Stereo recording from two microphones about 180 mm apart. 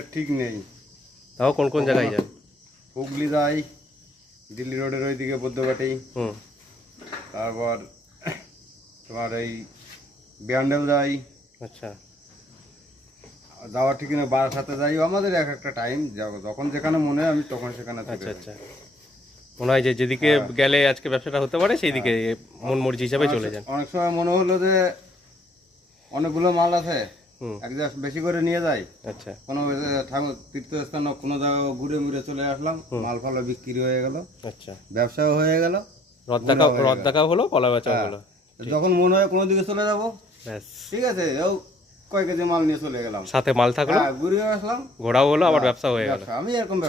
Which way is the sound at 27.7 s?
20° right (ahead or behind).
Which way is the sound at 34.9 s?
55° right (ahead or behind).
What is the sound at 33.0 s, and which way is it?
Speech, 55° right (ahead or behind).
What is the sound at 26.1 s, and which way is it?
Speech, 20° right (ahead or behind).